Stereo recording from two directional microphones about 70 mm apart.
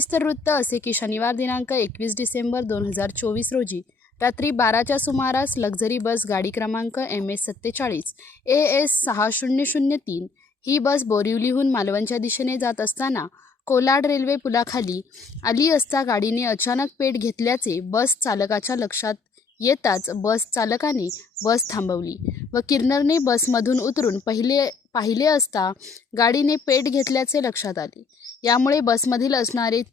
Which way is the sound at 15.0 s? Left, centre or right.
Left.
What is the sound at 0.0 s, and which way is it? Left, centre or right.
A woman's voice, left.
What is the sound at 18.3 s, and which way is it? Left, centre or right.
A woman's voice, left.